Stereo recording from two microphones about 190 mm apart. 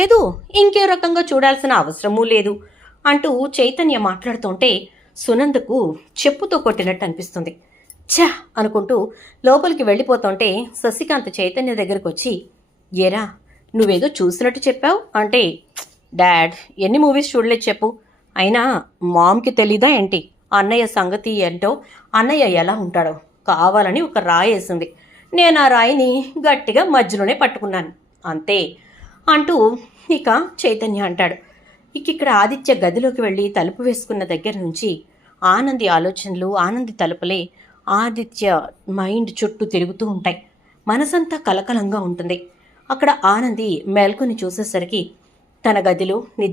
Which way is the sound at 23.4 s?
15° left (ahead or behind).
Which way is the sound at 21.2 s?
15° left (ahead or behind).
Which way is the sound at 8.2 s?
10° right (ahead or behind).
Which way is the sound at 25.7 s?
15° left (ahead or behind).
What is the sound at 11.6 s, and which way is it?
A woman's voice, 10° right (ahead or behind).